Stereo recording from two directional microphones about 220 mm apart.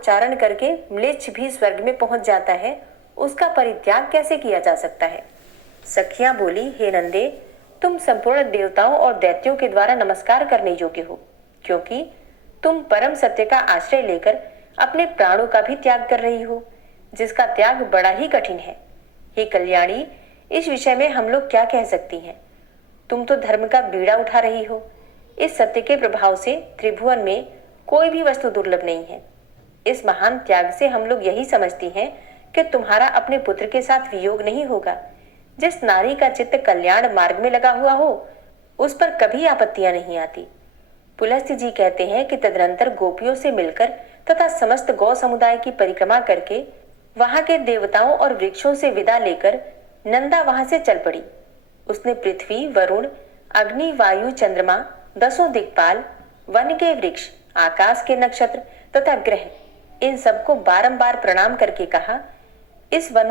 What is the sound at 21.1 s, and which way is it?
A woman's voice, 50° right (ahead or behind).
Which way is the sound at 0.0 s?
60° right (ahead or behind).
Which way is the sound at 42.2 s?
45° right (ahead or behind).